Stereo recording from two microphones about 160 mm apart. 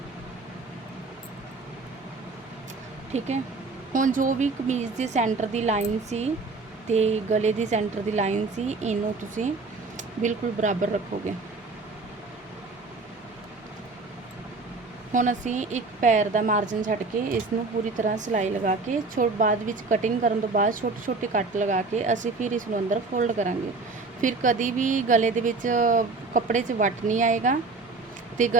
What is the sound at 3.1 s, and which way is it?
A woman's voice, 45° right (ahead or behind).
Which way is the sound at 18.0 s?
50° right (ahead or behind).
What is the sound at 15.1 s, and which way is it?
A woman's voice, 50° right (ahead or behind).